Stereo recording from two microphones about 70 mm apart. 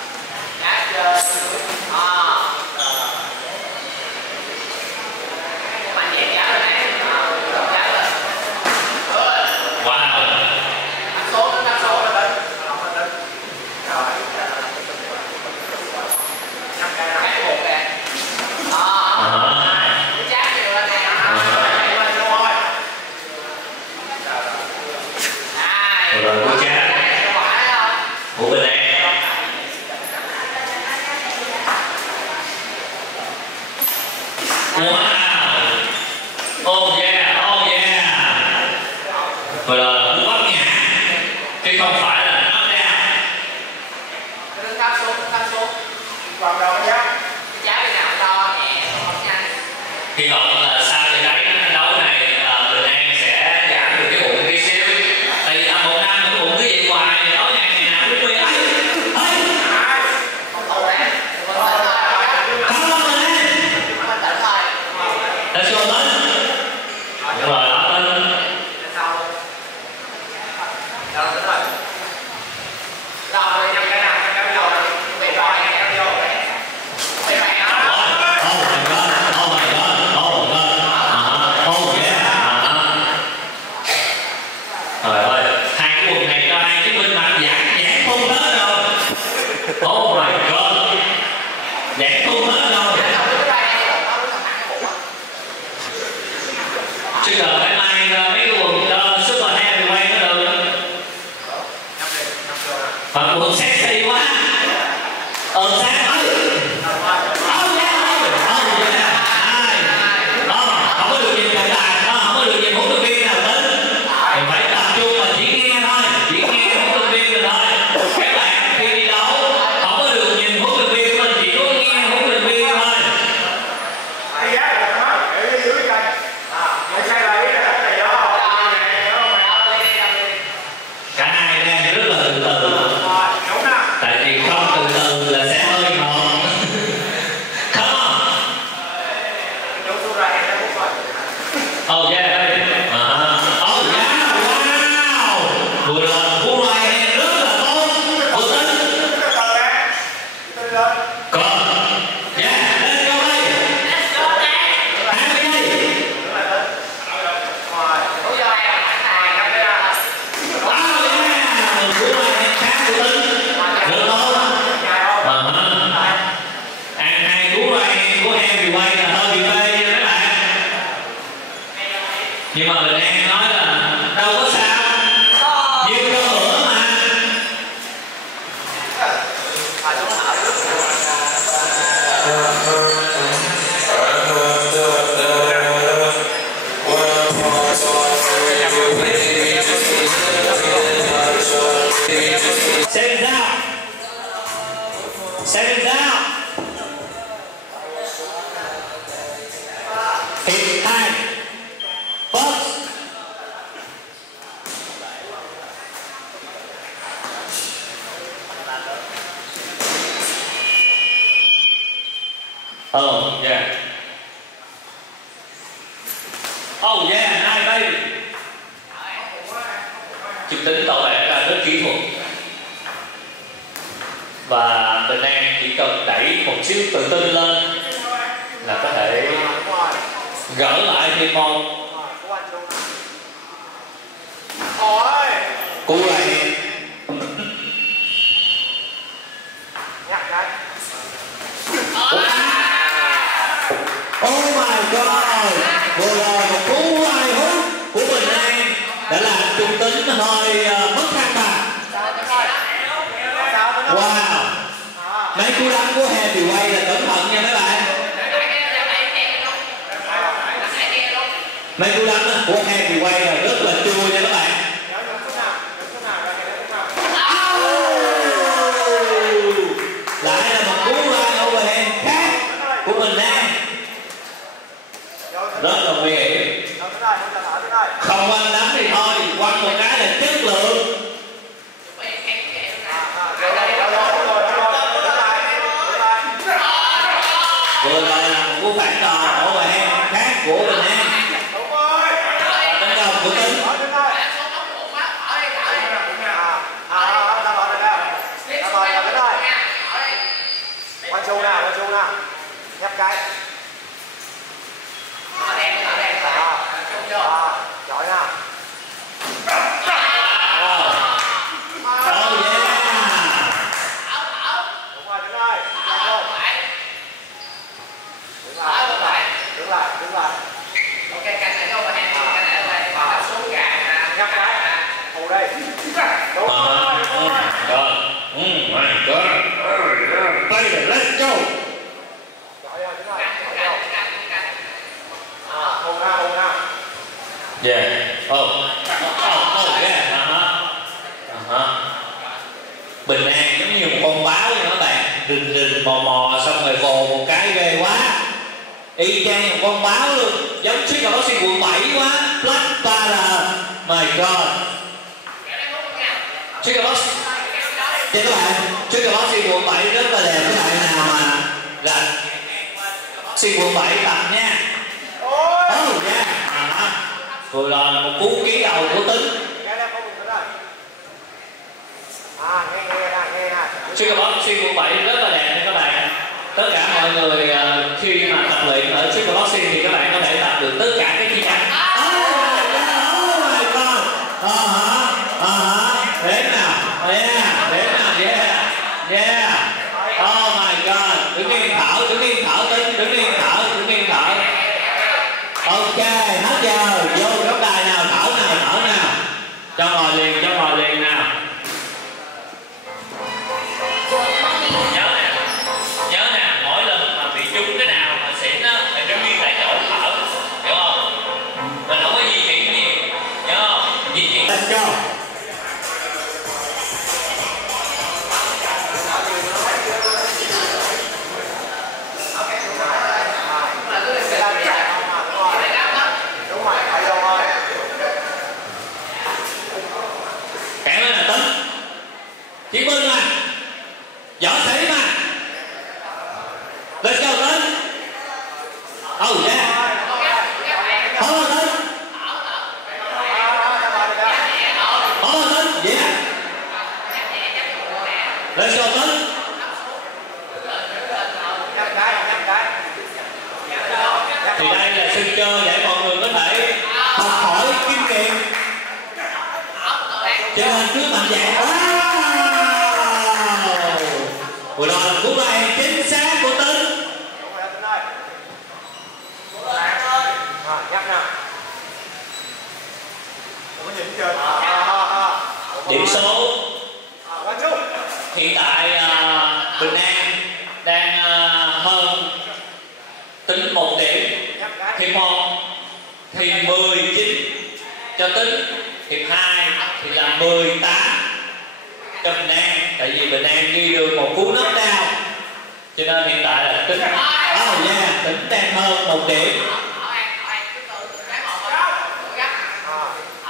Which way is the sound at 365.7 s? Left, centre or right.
Right.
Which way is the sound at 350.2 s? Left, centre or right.
Right.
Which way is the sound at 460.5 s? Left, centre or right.
Right.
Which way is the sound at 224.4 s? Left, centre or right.
Right.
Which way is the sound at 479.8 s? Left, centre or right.
Right.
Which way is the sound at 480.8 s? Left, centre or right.
Right.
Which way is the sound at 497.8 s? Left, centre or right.
Right.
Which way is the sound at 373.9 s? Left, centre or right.
Right.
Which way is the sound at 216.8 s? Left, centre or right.
Right.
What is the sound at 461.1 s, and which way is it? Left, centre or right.
Music, right.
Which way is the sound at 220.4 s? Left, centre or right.
Right.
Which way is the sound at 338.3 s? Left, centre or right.
Right.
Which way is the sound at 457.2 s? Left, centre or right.
Right.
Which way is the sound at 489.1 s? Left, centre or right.
Right.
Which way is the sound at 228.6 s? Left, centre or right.
Right.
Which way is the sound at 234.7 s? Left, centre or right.
Right.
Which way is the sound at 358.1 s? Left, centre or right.
Right.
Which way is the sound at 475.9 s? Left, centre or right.
Right.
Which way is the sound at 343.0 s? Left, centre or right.
Right.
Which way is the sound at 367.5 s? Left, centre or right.
Right.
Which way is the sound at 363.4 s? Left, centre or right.
Right.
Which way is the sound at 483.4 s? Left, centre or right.
Right.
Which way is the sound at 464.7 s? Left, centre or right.
Right.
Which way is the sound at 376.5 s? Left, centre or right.
Right.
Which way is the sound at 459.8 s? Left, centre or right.
Centre.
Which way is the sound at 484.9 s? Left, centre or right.
Right.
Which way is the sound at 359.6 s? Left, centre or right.
Right.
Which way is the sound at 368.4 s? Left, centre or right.
Right.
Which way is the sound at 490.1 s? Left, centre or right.
Right.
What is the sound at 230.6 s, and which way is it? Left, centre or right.
Speech, right.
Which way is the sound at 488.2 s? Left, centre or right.
Right.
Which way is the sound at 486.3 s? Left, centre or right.
Right.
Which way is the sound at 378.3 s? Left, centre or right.
Right.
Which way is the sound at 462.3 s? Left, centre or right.
Right.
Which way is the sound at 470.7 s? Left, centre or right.
Right.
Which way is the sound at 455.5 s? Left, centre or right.
Right.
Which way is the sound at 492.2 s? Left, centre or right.
Right.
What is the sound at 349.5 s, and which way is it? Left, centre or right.
Speech, right.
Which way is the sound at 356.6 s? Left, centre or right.
Right.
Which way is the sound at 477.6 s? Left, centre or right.
Right.